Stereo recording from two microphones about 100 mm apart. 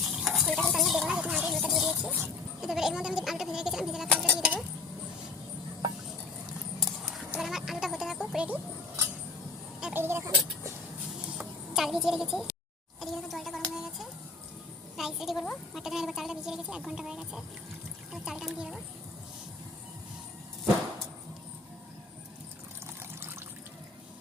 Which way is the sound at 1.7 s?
5° right (ahead or behind).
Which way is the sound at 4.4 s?
10° right (ahead or behind).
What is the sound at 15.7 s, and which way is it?
A woman's voice, 5° right (ahead or behind).